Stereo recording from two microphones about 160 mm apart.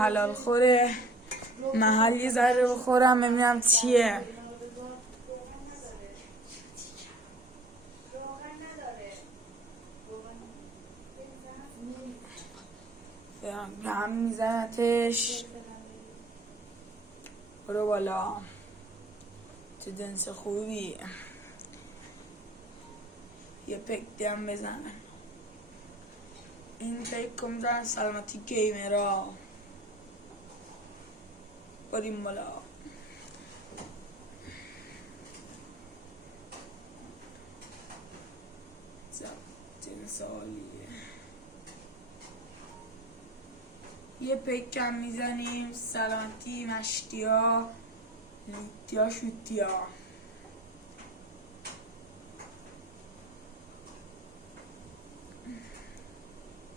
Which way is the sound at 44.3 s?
85° left.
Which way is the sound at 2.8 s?
25° right (ahead or behind).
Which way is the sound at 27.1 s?
55° left (ahead or behind).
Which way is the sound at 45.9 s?
90° left.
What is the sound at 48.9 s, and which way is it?
A woman's voice, 90° left.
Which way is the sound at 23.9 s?
50° left (ahead or behind).